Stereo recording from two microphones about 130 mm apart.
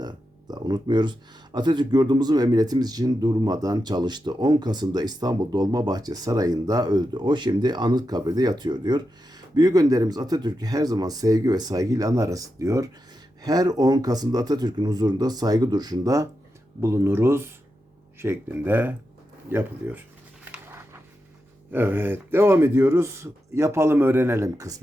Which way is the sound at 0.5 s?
30° right (ahead or behind).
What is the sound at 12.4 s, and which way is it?
Speech, 25° right (ahead or behind).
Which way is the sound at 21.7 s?
15° right (ahead or behind).